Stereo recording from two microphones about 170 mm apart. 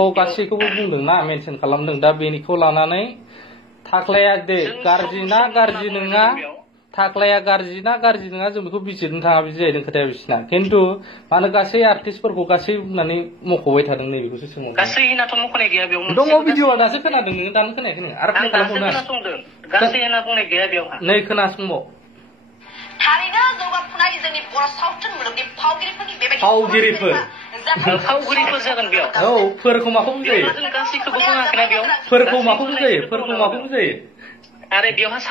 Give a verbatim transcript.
गासैखौबो बुंदोंना मेनसन खालामदों दा बेनिखौ लानानै थाख्लाया दे गाज्रि ना गाज्रि नङा थाख्लाया गाज्रि ना गाज्रि नङा जों बेखौ बिजिरनो थाङा बिदि जाहैदों खोथाया बिसिना खिन्थु मानो गासै आर्टिस्टफोरखौ गासै बुंनानै मख'बाय थादों नैबेखौसो सोङो गासैनाथ' मख'नाय गैया बेयाव दङ भिडिअआ दासो खोनादों नोङो दानो खोनायाखै नोङो आरो खोनासंदों गासै होनना बुंनाय गैया बेयावहा नै खोनासंबाव थारैनो जौगाफुनाय जोंनि बर' सावथुन मुलुगनि फावगिरिफोरनि बेबायदि फावगिरिफोर फावगिरिफोर जागोन बेयाव औ फोरखौ माखौ बुजायो जों गासैखौबो बुङाखैना बेयाव फोरखौ माखौ बुजायो फोरखौ माखौ बुजायो आरो बेयावहा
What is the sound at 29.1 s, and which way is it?
Speech, 20° left (ahead or behind).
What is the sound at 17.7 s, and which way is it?
A woman's voice, 30° left (ahead or behind).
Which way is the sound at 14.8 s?
5° left (ahead or behind).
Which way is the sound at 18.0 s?
15° left (ahead or behind).